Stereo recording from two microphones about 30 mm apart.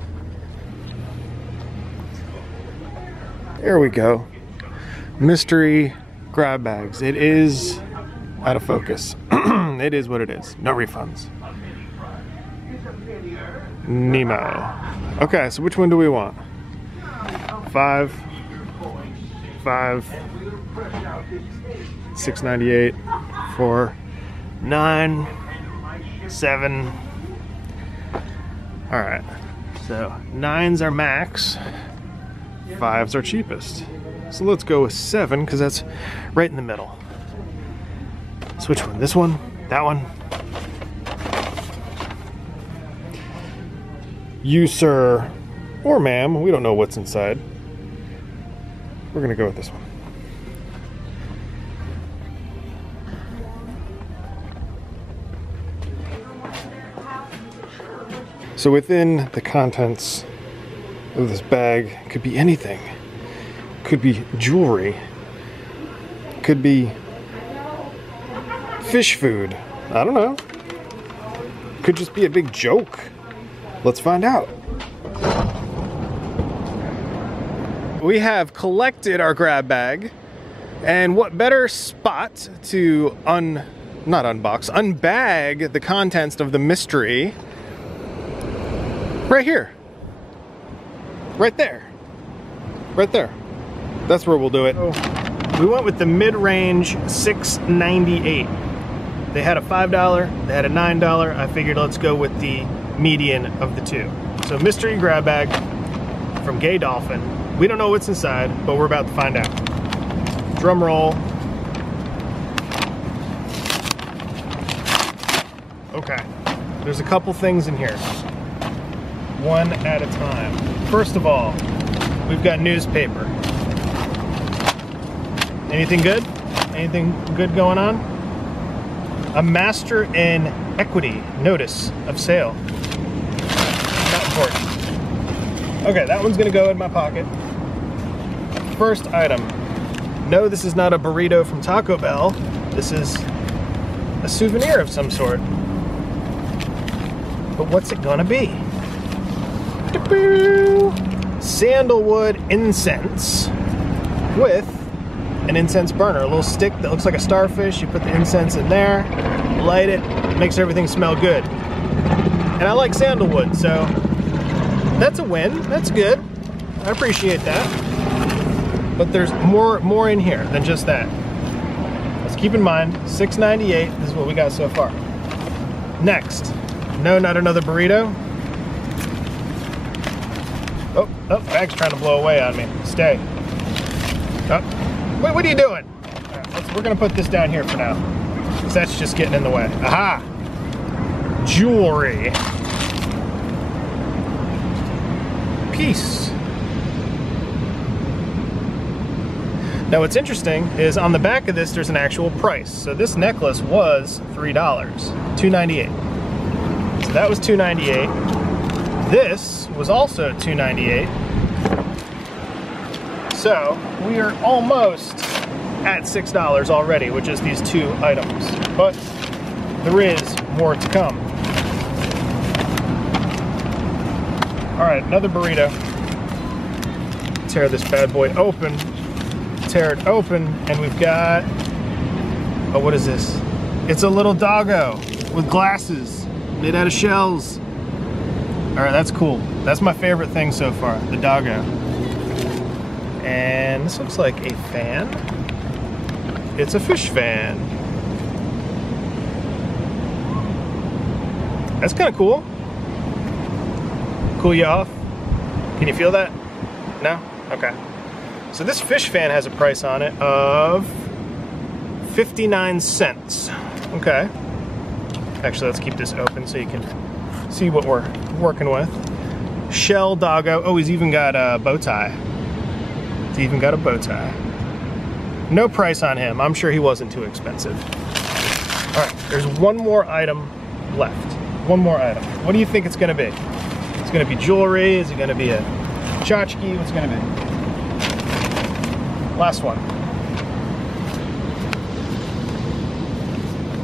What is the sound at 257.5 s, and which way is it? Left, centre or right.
Speech, centre.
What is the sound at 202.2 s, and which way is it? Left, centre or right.
Speech, right.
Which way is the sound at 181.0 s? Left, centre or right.
Centre.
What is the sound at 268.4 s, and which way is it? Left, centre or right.
Speech, right.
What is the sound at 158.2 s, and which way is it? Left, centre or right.
Speech, centre.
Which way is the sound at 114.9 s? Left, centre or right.
Centre.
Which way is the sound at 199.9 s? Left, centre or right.
Centre.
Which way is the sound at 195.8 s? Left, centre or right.
Centre.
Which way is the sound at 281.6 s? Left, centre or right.
Centre.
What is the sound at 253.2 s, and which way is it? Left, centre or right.
Waves, centre.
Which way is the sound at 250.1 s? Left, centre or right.
Centre.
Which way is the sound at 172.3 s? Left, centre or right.
Centre.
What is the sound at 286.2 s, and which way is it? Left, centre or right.
Speech, centre.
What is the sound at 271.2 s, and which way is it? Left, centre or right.
Speech, centre.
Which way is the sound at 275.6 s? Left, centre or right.
Centre.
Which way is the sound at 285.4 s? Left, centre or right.
Right.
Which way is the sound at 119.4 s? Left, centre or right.
Centre.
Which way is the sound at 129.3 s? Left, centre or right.
Centre.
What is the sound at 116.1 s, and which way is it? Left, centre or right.
Speech, centre.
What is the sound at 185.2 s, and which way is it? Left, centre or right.
Speech, centre.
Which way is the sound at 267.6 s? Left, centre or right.
Centre.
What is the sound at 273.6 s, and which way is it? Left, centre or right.
Speech, centre.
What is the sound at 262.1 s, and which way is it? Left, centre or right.
Speech, right.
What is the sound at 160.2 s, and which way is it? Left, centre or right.
Vehicle, centre.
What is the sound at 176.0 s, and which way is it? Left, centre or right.
Speech, centre.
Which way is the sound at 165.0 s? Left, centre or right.
Centre.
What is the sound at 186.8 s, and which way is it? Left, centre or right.
Speech, centre.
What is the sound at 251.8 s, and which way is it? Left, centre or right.
Speech, right.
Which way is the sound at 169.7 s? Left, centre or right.
Centre.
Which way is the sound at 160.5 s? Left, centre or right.
Centre.